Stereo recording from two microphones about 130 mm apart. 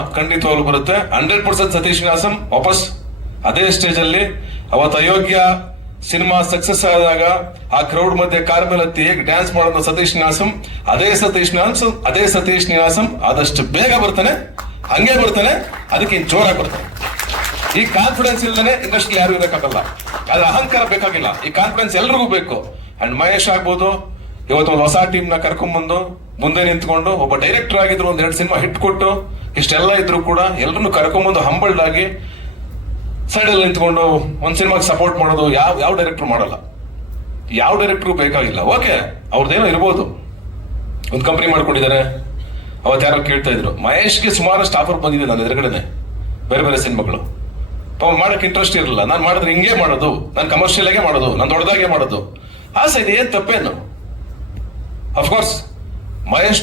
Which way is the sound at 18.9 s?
55° right (ahead or behind).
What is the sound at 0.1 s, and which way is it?
A man's voice, 50° right (ahead or behind).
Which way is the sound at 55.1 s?
50° right (ahead or behind).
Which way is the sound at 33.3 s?
50° right (ahead or behind).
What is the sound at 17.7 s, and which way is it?
A man's voice, 50° right (ahead or behind).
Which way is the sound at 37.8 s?
50° right (ahead or behind).